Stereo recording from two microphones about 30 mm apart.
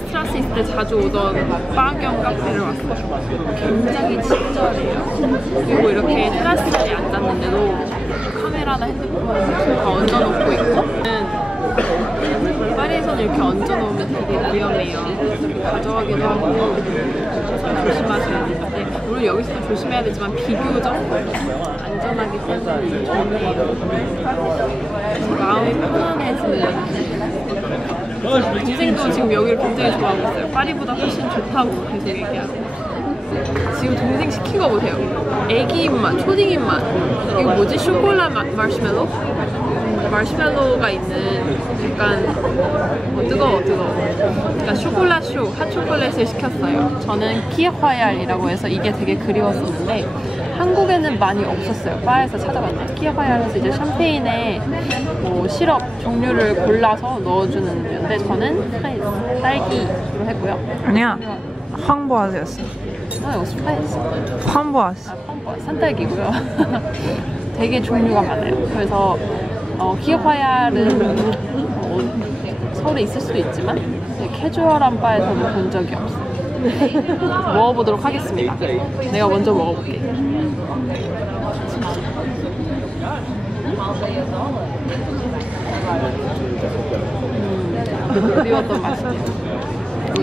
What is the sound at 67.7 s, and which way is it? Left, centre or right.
Speech, centre.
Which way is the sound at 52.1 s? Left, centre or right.
Centre.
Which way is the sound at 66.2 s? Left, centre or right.
Centre.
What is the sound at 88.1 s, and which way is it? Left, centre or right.
Speech, right.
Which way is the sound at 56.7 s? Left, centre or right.
Centre.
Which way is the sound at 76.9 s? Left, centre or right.
Right.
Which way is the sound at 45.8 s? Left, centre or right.
Right.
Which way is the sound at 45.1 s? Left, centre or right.
Centre.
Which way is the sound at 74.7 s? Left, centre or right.
Centre.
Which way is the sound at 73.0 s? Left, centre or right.
Centre.